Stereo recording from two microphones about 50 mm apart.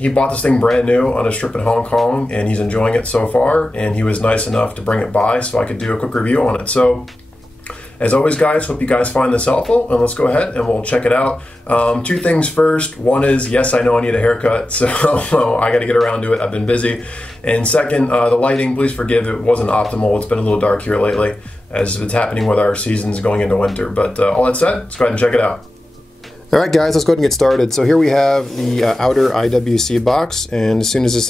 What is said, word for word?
He bought this thing brand new on a trip in Hong Kong, and he's enjoying it so far, and he was nice enough to bring it by so I could do a quick review on it. So, as always, guys, hope you guys find this helpful, and let's go ahead and we'll check it out. Um, two things first. One is, yes, I know I need a haircut, so I got to get around to it. I've been busy. And second, uh, the lighting, please forgive, it wasn't optimal. It's been a little dark here lately, as it's happening with our seasons going into winter. But uh, all that said, let's go ahead and check it out. All right, guys, let's go ahead and get started. So here we have the uh, outer I W C box, and as soon as this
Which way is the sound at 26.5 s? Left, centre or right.
Centre.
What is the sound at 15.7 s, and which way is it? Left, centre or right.
Speech, centre.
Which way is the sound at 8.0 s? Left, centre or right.
Left.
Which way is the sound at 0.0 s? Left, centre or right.
Left.